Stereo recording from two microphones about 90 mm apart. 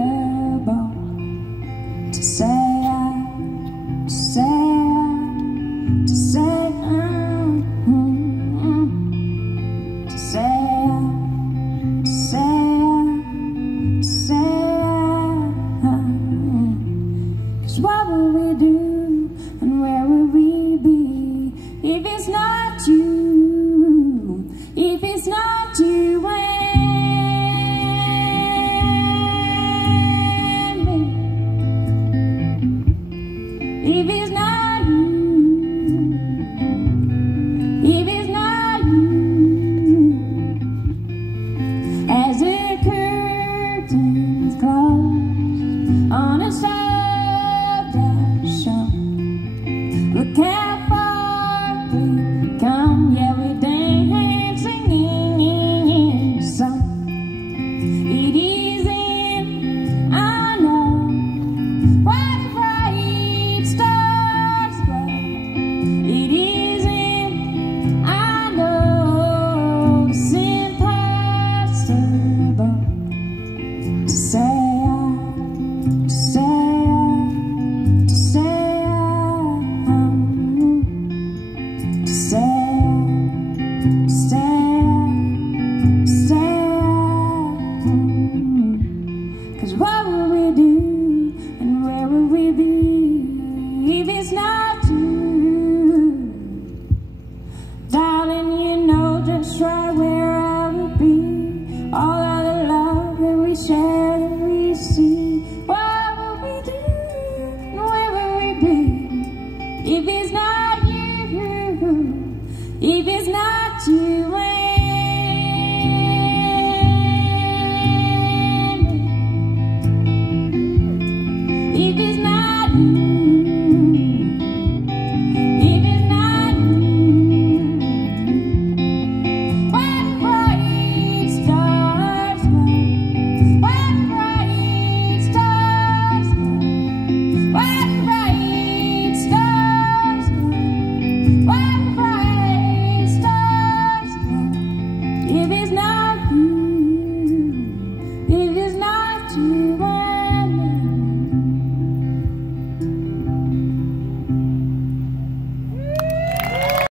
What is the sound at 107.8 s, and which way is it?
Music, 40° left (ahead or behind).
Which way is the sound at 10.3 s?
40° left (ahead or behind).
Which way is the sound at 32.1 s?
40° left (ahead or behind).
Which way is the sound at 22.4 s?
40° left (ahead or behind).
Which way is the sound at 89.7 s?
40° left (ahead or behind).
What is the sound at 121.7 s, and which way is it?
Music, 40° left (ahead or behind).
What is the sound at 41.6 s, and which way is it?
Music, 40° left (ahead or behind).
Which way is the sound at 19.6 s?
40° left (ahead or behind).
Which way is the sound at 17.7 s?
35° left (ahead or behind).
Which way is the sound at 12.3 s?
40° left (ahead or behind).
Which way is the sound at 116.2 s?
40° left (ahead or behind).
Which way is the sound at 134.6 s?
40° left (ahead or behind).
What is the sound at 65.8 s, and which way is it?
Music, 35° left (ahead or behind).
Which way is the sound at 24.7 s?
40° left (ahead or behind).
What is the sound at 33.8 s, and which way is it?
Music, 40° left (ahead or behind).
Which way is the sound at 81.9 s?
35° left (ahead or behind).